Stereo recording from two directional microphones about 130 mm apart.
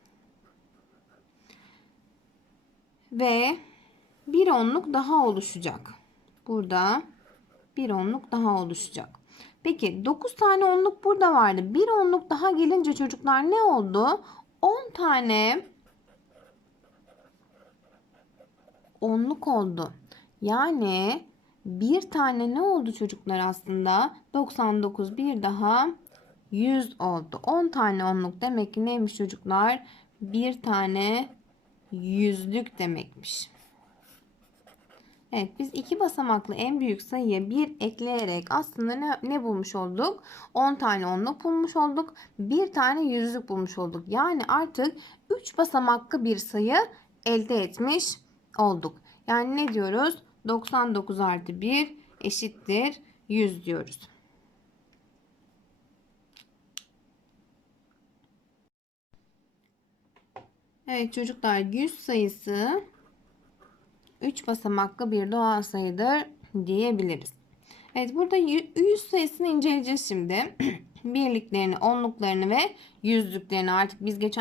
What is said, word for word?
Ve bir onluk daha oluşacak. Burada bir onluk daha oluşacak. Peki dokuz tane onluk burada vardı. Bir onluk daha gelince çocuklar ne oldu? on tane onluk oldu. Yani bir tane ne oldu çocuklar aslında? doksan dokuz bir daha yüz oldu. on tane onluk demek ki neymiş çocuklar? Bir tane yüzlük demekmiş. Evet, biz iki basamaklı en büyük sayıya bir ekleyerek aslında ne, ne bulmuş olduk? on tane onluk bulmuş olduk. bir tane yüzlük bulmuş olduk. Yani artık üç basamaklı bir sayı elde etmiş olduk. Yani ne diyoruz? doksan dokuz artı bir eşittir yüz diyoruz. Evet çocuklar, yüz sayısı üç basamaklı bir doğal sayıdır diyebiliriz. Evet, burada yüz sayısını inceleyeceğiz şimdi. Birliklerini, onluklarını ve yüzlüklerini artık biz geçen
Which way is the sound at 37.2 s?
45° left (ahead or behind).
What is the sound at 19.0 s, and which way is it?
Speech, 45° left (ahead or behind).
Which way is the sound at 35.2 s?
50° left (ahead or behind).